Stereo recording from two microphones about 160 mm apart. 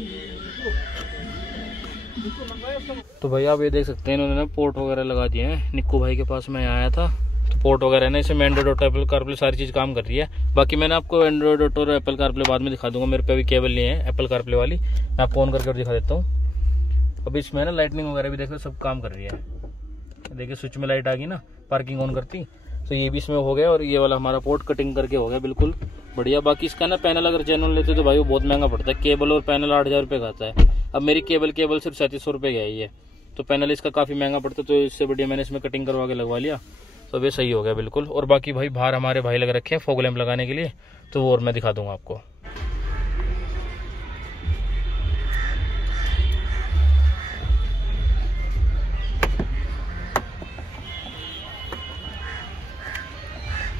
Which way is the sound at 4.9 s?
20° left (ahead or behind).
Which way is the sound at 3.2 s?
15° left (ahead or behind).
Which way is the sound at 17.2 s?
20° left (ahead or behind).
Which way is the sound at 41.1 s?
20° left (ahead or behind).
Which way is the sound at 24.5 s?
15° left (ahead or behind).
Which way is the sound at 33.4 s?
5° left (ahead or behind).